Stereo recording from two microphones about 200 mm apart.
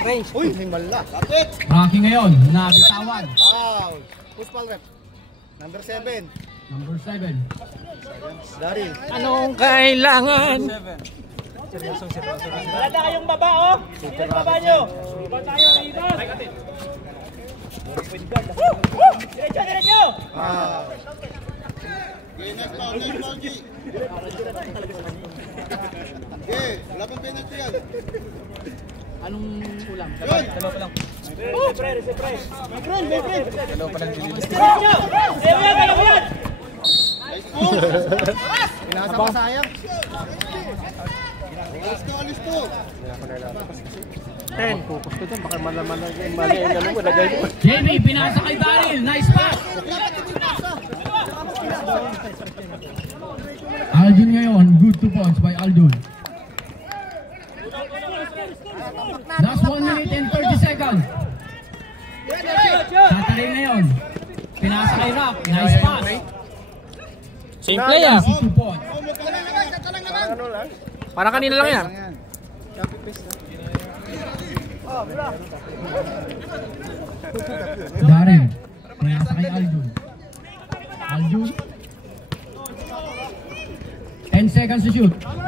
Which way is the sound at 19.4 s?
40° right (ahead or behind).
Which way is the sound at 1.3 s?
30° left (ahead or behind).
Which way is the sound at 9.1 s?
25° left (ahead or behind).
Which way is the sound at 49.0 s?
35° left (ahead or behind).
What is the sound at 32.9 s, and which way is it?
Speech, 35° right (ahead or behind).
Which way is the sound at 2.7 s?
45° left (ahead or behind).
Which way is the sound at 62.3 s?
50° right (ahead or behind).